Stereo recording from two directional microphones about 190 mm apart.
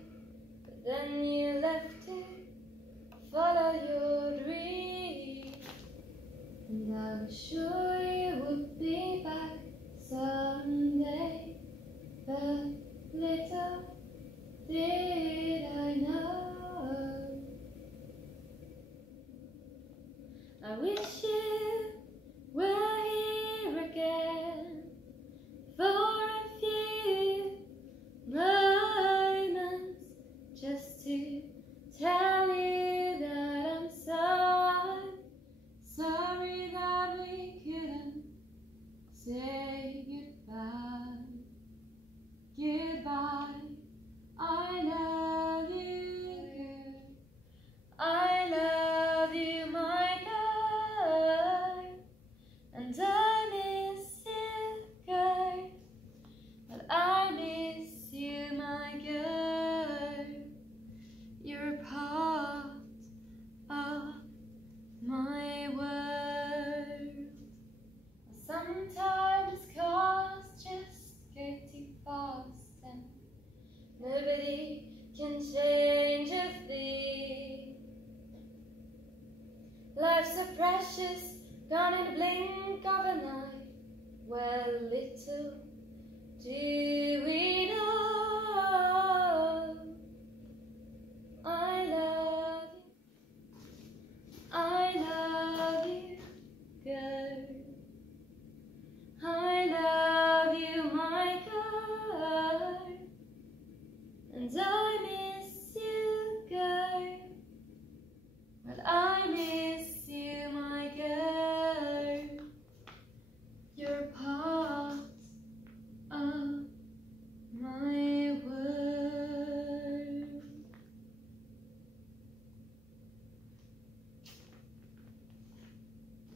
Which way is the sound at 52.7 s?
Centre (ahead or behind).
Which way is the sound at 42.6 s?
20° right (ahead or behind).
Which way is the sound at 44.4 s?
20° right (ahead or behind).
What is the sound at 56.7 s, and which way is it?
Female singing, centre (ahead or behind).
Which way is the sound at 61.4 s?
Centre (ahead or behind).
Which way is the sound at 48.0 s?
Centre (ahead or behind).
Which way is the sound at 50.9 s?
Centre (ahead or behind).